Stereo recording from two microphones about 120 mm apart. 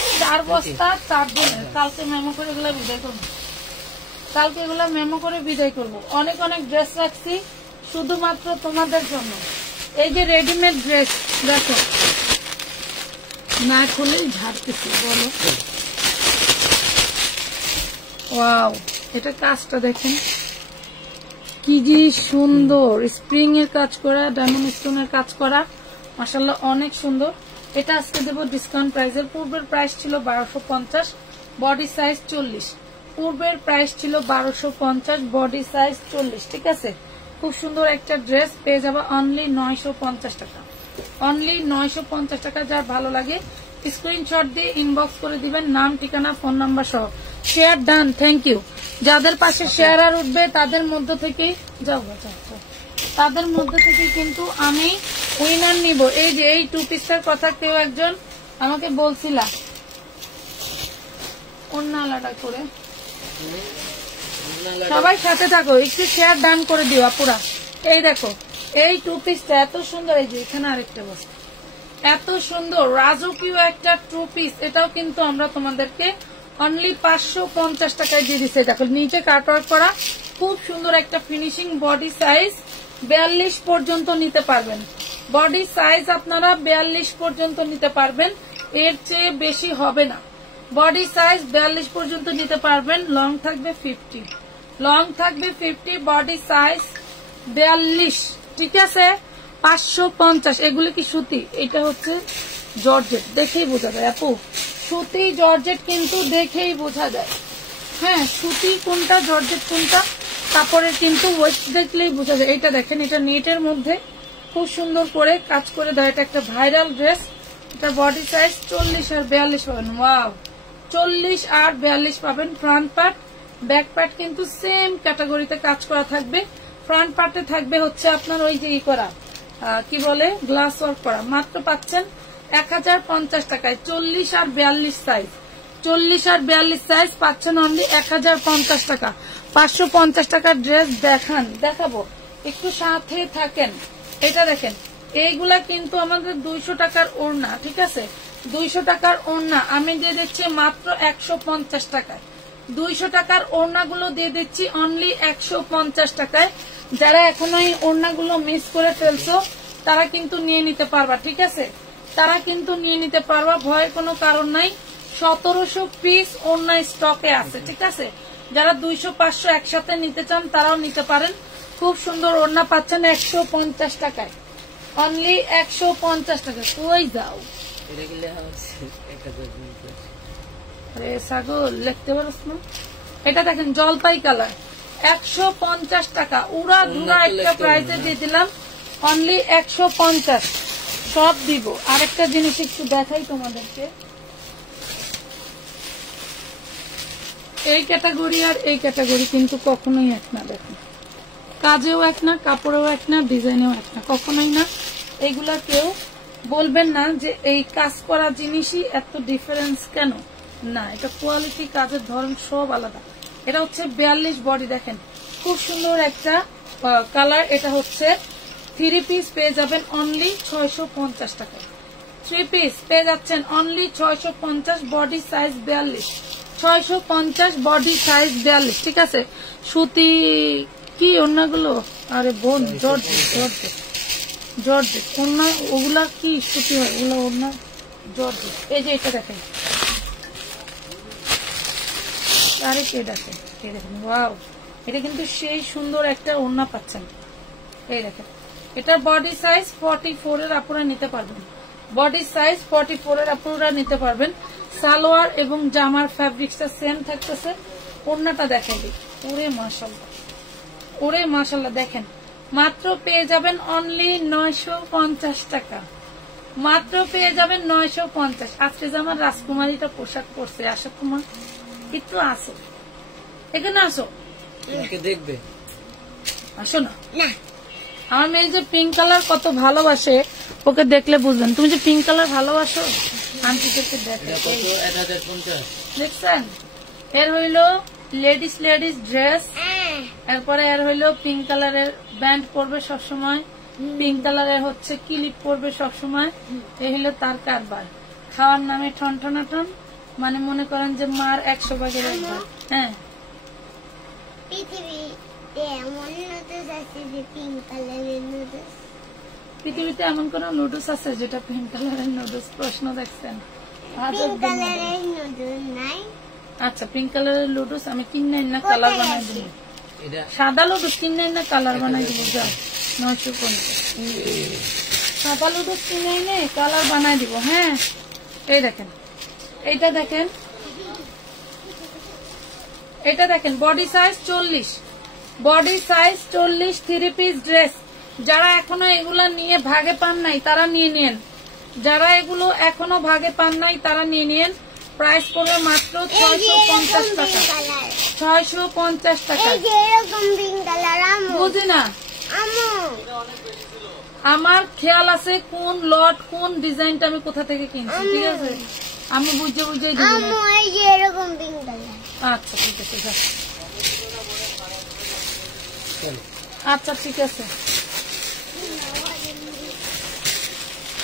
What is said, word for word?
চার বস্তা চার দিনের, কালকে মেমো করে এগুলা বিদায় করবো, কালকে এগুলা মেমো করে বিদায় করবো। অনেক অনেক ড্রেস রাখছি শুধুমাত্র তোমাদের জন্য। এই যে রেডিমেড ড্রেস দেখো, না খুলেই ঝাড়তেছি, বলো ওয়াও, এটা কাজটা দেখেন কি যে সুন্দর, স্প্রিং এর কাজ করা, ডায়মন্ড স্টোনের কাজ করা, মাশাআল্লাহ অনেক সুন্দর। এটা আজকে দেবো ডিসকাউন্ট প্রাইসের। পূর্বের প্রাইস ছিল বারোশো পঞ্চাশ, বডি সাইজ চল্লিশ। পূর্বের প্রাইস ছিল বারোশো পঞ্চাশ, বডি সাইজ চল্লিশ। ঠিক আছে, খুব সুন্দর একটা ড্রেস পেয়ে যাবে অনলি নয়শো পঞ্চাশ টাকা, অনলি নয়শো পঞ্চাশ টাকা। যার ভালো লাগে স্ক্রিনশট দিয়ে ইনবক্স করে দিবেন, নাম, ঠিকানা, ফোন নাম্বার সহ। Share done, thank you. যাদের পাশে শেয়ার আর উঠবে তাদের মধ্য থেকে যাও তাদের মধ্য থেকে কিন্তু আমি উইনার নিব। এই যে এই টু পিসটার কথা কেউ একজন আমাকে বলছিলা, অন্য আলাদা করে সবাই সাথে থাকো, একটু শেয়ার ডান করে দিও আপুরা। এই দেখো এই টু পিসটা এত সুন্দর, এই যে এখানে আরেকটা বস্তু এত সুন্দর রাজকীয় একটা টু পিস, এটাও কিন্তু আমরা তোমাদেরকে অনলি পাঁচশো পঞ্চাশ টাকায় দিয়ে দিচ্ছি। দেখো নিচে কাটওয়ার্ক করা, খুব সুন্দর একটা ফিনিশিং। বডি সাইজ বিয়াল্লিশ পর্যন্ত নিতে পারবেন, বডি সাইজ আপনারা বিয়াল্লিশ পর্যন্ত নিতে পারবেন, এর চেয়ে বেশি হবে না। বডি সাইজ বিয়াল্লিশ পর্যন্ত নিতে পারবেন, লং থাকবে ফিফটি, লং থাকবে ফিফটি, বডি সাইজ বিয়াল্লিশ। ঠিক আছে, পাঁচশো পঞ্চাশ। এগুলি কি সুতি? এটা হচ্ছে জর্জেট, দেখেই বোঝা যায় আপু, সুতি জর্জেট কিন্তু দেখেই বোঝা যায়। হ্যাঁ, সুতি কোনটা জর্জেট কোনটা কাপড়ের কিন্তু ওয়েস্ট দেখলেই বোঝা যায়। এটা দেখেন, এটা নেটের মধ্যে খুব সুন্দর করে কাজ করে দেয়, এটা একটা ভাইরাল ড্রেস। এটা বডি সাইজ চল্লিশ আর বিয়াল্লিশ পাবেন। ওয়াও, চল্লিশ আর বিয়াল্লিশ পাবেন। ফ্রন্ট পার্ট ব্যাক পার্ট কিন্তু সেম ক্যাটাগরিতে কাজ করা থাকবে। ফ্রন্ট পার্টে থাকবে হচ্ছে আপনার ওই যে ই করা কি বলে গ্লাস ওয়ার্ক করা। মাত্র পাচ্ছেন এক হাজার পঞ্চাশ টাকায়, চল্লিশ আর বিয়াল্লিশ সাইজ, চল্লিশ আর বিয়াল্লিশ সাইজ পাচ্ছেন অনলি এক হাজার পঞ্চাশ টাকা। পাঁচশো পঞ্চাশ টাকার ড্রেস দেখান, দেখাবো, একটু সাথে থাকেন। এটা দেখেন, এইগুলা কিন্তু আমাদের দুইশো টাকার ওড়না। ঠিক আছে, দুইশো টাকার ওড়না আমি দিয়ে দিচ্ছি মাত্র একশো পঞ্চাশ টাকায়। দুইশো টাকার ওড়নাগুলো দিয়ে দিচ্ছি অনলি একশো পঞ্চাশ টাকায়। যারা এখনো এই ওড়নাগুলো মিস করে ফেলছো তারা কিন্তু নিয়ে নিতে পারবা। ঠিক আছে, তারা কিন্তু নিয়ে নিতে পারবা, ভয়ের কোনো কারণ নাই। সতেরোশো পিস ওড়না স্টকে আছে। ঠিক আছে, যারা দুইশো পাঁচশো একসাথে নিতে চান তারাও নিতে পারেন। খুব সুন্দর ওড়না পাচ্ছেন একশো পঞ্চাশ টাকায়, অনলি একশো পঞ্চাশ টাকা। কই যাও ছাগল লিখতে পারছ না? এটা দেখেন জলপাই কালার, একশো পঞ্চাশ টাকা। উড়া ধুরা একটা প্রাইসে দিয়ে দিলাম অনলি একশো পঞ্চাশ। সব দিব। আরেকটা জিনিস একটু দেখাই তোমাদেরকে, এই ক্যাটাগরি আর এই ক্যাটাগরি কিন্তু কখনোই এক না। দেখুন কাজেও এক না, কাপড়েও এক না, ডিজাইনেও এক না, কখনোই না। এইগুলা কেউ বলবেন না যে এই কাজ করা জিনিসই এত ডিফারেন্স কেন, না, এটা কোয়ালিটি, কাজের ধরন সব আলাদা। এটা হচ্ছে বিয়াল্লিশ বডি, দেখেন খুব সুন্দর একটা কালার। এটা হচ্ছে থ্রি পিস পেয়ে যাবেন অনলি ছয়শো পঞ্চাশ টাকায়। থ্রি পিস পেয়ে যাচ্ছেন অনলি ছয়শো পঞ্চাশ, বডি সাইজ বিয়াল্লিশ, ছয়শো পঞ্চাশ বডি সাইজ বিয়াল্লিশ। ঠিক আছে, সুতি কি ওনাগুলো, আরে বোন জর্জেট, জর্জেট জর্জেট ওনা, ওগুলা কি সুতি হয়, ওগুলো ওনা জর্জেট। এই যে এটা দেখেন, আরে কে দেখেন, এই দেখেন, ওয়াও, এটা কিন্তু সেই সুন্দর একটা ওড়না পাচ্ছেন। এই দেখেন, এটা বডি সাইজ ফর্টি ফোর এর আপনারা নিতে পারবেন, বডি সাইজ ফর্টি ফোর এর আপনারা নিতে পারবেন। সালোয়ার এবং জামার ফ্যাব্রিক্সটা সেম থাকতেছে। ওড়নাটা দেখেন, ওরে মাশাআল্লাহ, ওরে মাশাআল্লাহ, দেখেন মাত্র পেয়ে যাবেন অনলি নয়শো পঞ্চাশ টাকা, মাত্র পেয়ে যাবেন নয়শো পঞ্চাশ। আজকে যে আমার রাজকুমারীটা পোশাক পরছে, আশা তোমার একটু আসো, এখানে আসো, দেখবে, আসো না। আমার মেয়ে যে পিঙ্ক কালার কত ভালোবাসে, ওকে দেখলে বুঝবেন। তুমি যে পিঙ্ক কালার ভালোবাসো, আন্টিদেরকে দেখছেন। এর হইল লেডিস লেডিস ড্রেস, এরপরে এর হইল পিঙ্ক কালারের ব্যান্ড পরবে সবসময়, পিঙ্ক কালারের হচ্ছে ক্লিপ পরবে সবসময়। এই হলো তার কারবার। খাওয়ার নামে ঠন ঠনাঠন, মানে মনে করেন যে মার একশো ভাগের একবার। হ্যাঁ, পৃথিবীতে এমন কোন নুডলস আছে যেটা পিঙ্ক কালারের নুডলস? প্রশ্ন দেখছেন? আচ্ছা, পিঙ্ক কালারের নুডলস আমি কিনে না কালার বানাই দিব, সাদা নুডলস কিনে না কালার বানাই দিব। যাও, নয়শো পঞ্চাশ সাদা নুডলস কিনে নে কালার বানাই দিব। হ্যাঁ, এই দেখেন, এইটা দেখেন, এটা দেখেন বডি সাইজ চল্লিশ, বডি সাইজ চল্লিশ, থ্রি পিস ড্রেস। যারা এখনো এগুলা নিয়ে ভাগে পান নাই তারা নিয়ে নেন, যারা এগুলো এখনো ভাগে পান নাই তারা নিয়ে নেন। প্রাইস পড়বে মাত্র ছয়শো পঞ্চাশ টাকা, ছয়শো পঞ্চাশ টাকা। বুঝি না, আমার খেয়াল আছে কোন লট কোন ডিজাইনটা আমি কোথা থেকে কিনছি। ঠিক আছে, আমি বুঝে বুঝে আচ্ছা ঠিক আছে, আচ্ছা ঠিক আছে।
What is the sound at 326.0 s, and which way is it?
Speech, 10° left (ahead or behind).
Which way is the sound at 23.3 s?
30° left (ahead or behind).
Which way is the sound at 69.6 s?
15° left (ahead or behind).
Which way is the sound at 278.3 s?
20° left (ahead or behind).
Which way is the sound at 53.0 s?
90° right.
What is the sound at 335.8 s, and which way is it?
A woman's voice, 15° left (ahead or behind).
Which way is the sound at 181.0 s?
25° left (ahead or behind).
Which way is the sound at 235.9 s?
30° left (ahead or behind).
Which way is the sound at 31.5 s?
25° left (ahead or behind).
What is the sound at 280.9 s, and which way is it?
Speech, centre (ahead or behind).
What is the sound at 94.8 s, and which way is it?
A woman's voice, 20° left (ahead or behind).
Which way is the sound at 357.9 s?
25° right (ahead or behind).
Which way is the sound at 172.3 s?
30° left (ahead or behind).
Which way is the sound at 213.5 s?
25° left (ahead or behind).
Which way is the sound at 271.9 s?
20° left (ahead or behind).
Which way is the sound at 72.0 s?
20° left (ahead or behind).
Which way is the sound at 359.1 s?
35° left (ahead or behind).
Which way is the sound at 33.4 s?
25° left (ahead or behind).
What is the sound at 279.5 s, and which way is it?
Speech, 25° left (ahead or behind).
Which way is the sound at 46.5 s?
20° left (ahead or behind).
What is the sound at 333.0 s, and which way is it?
A woman's voice, 25° left (ahead or behind).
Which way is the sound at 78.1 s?
35° left (ahead or behind).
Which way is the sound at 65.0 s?
25° left (ahead or behind).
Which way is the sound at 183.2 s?
20° left (ahead or behind).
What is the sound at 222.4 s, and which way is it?
Speech, 20° left (ahead or behind).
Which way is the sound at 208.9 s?
20° left (ahead or behind).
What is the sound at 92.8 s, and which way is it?
A woman's voice, 20° left (ahead or behind).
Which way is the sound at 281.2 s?
15° right (ahead or behind).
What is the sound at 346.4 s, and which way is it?
A child's voice, 90° right.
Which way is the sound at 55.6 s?
25° left (ahead or behind).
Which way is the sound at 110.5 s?
20° left (ahead or behind).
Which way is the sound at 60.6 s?
60° right (ahead or behind).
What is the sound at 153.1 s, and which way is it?
Speech, 25° left (ahead or behind).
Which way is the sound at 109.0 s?
20° left (ahead or behind).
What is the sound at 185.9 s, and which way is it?
A woman's voice, 25° left (ahead or behind).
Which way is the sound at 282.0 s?
15° left (ahead or behind).